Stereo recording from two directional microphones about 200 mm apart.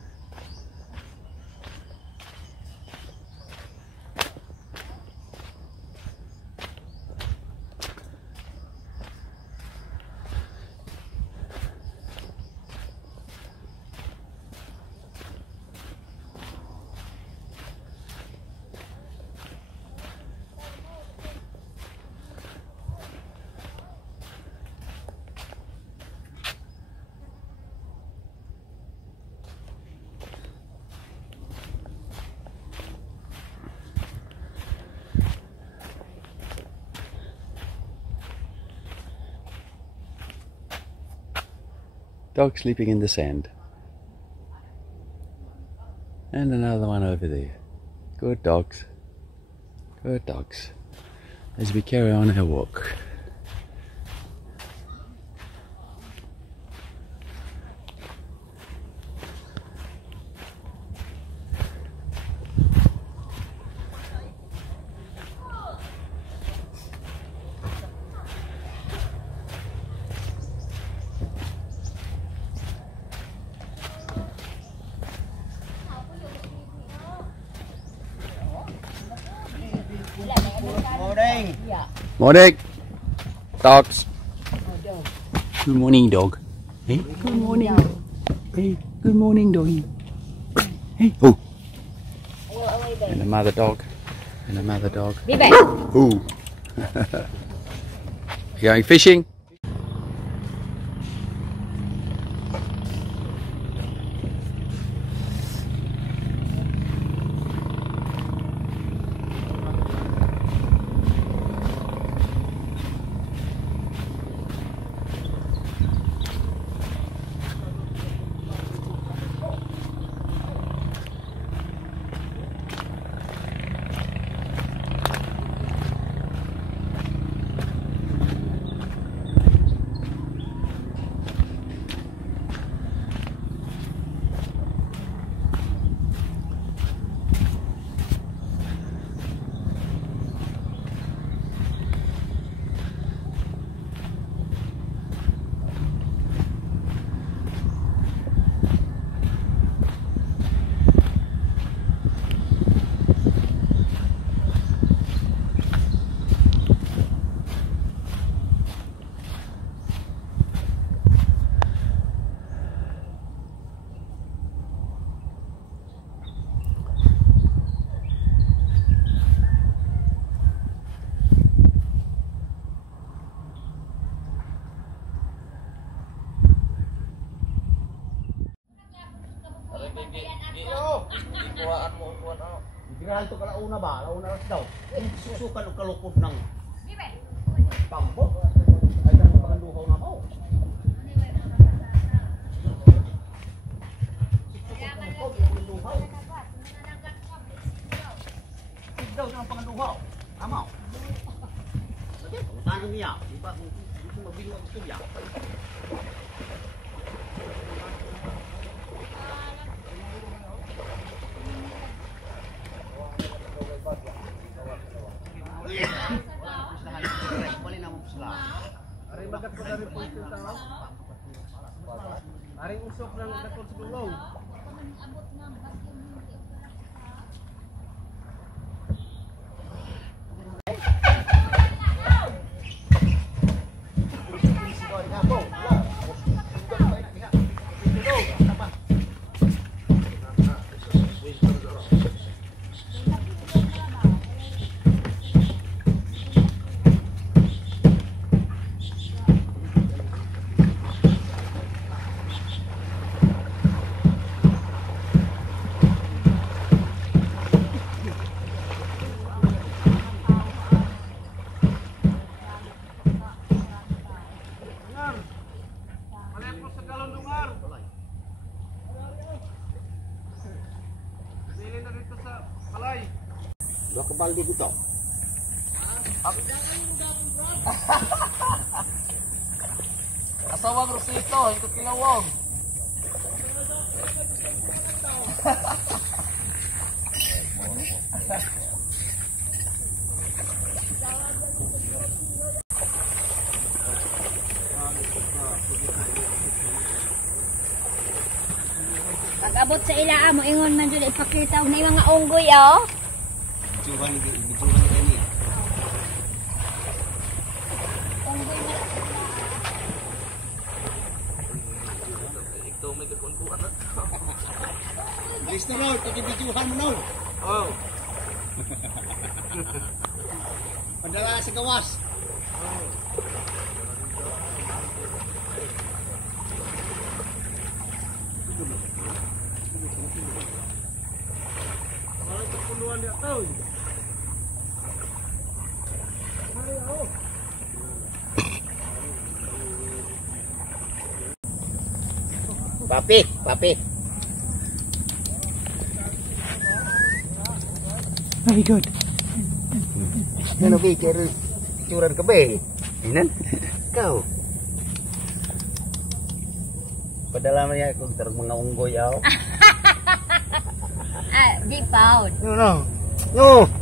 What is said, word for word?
Dog sleeping in the sand. And another one over there. Good dogs. Good dogs. As we carry on our walk. Morning. Yeah. Morning. Dogs. Good morning, dog. Hey, good morning. Hey, good morning, doggy. Hey, oh. And a mother dog. And a mother dog. Be back. Ooh. You going fishing? Ginahan to kala una ba? Una ras daw. Susukan og kalukod ng pambot. Ay tanong pakanduhaw na mo. Daw sa pangaduhaw. Amaw. Sige, tanong niya. Di ba kung mabili ang gusto niya? Wala na mo sila. Ari magat ko dari po ito tao. Ari usok ng dakot sa gulong. Abot ng bagyo hindi. Dua kebal di gitu. Asawang Rosito, ikut kilawong. Pag-abot sa ilaa mo, ingon man dyan ipakita na yung mga unggoy, oh. Bijuhan ni bijuhan ni ini. Unggoy na sa ilaa. Ito may kakuntuan na. Bilis na raw, pati bijuhan mo na. Oh. Padala sa gawas. Oh. Puluhan dia tahu. Mari oh. Papi, papi. Very good. Nano pikir curan kebe. Inan kau. Pedalamannya aku ter mengaunggoy yao. Ah, di paud. No, no. No.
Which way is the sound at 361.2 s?
45° right (ahead or behind).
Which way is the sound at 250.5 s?
5° left (ahead or behind).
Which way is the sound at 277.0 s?
55° left (ahead or behind).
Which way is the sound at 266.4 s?
10° left (ahead or behind).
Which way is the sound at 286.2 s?
50° left (ahead or behind).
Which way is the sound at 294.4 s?
Centre (ahead or behind).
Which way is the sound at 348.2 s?
55° right (ahead or behind).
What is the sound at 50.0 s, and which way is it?
Speech, 5° left (ahead or behind).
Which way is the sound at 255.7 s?
5° left (ahead or behind).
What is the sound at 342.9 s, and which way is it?
Speech, 50° right (ahead or behind).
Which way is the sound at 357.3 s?
Centre (ahead or behind).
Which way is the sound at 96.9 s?
10° left (ahead or behind).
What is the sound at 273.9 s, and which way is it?
Speech, 55° left (ahead or behind).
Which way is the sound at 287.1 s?
40° right (ahead or behind).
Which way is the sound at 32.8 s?
5° right (ahead or behind).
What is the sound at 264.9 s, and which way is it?
Boat, 5° left (ahead or behind).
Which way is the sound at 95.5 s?
10° right (ahead or behind).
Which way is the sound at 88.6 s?
5° right (ahead or behind).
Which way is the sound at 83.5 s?
10° right (ahead or behind).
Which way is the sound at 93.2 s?
10° right (ahead or behind).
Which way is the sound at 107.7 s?
20° left (ahead or behind).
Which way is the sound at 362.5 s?
10° left (ahead or behind).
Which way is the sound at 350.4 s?
20° right (ahead or behind).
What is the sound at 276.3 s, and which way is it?
Speech, 50° left (ahead or behind).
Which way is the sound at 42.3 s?
5° right (ahead or behind).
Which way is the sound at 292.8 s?
5° left (ahead or behind).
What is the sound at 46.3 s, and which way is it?
Speech, 5° left (ahead or behind).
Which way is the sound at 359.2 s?
55° right (ahead or behind).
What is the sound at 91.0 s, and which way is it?
Speech, 5° right (ahead or behind).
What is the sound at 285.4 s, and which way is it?
Chicken, 15° left (ahead or behind).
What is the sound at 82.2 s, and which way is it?
Speech, 15° right (ahead or behind).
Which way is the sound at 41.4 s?
10° right (ahead or behind).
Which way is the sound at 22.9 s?
5° right (ahead or behind).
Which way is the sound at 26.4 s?
5° left (ahead or behind).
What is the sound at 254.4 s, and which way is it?
Boat, 5° left (ahead or behind).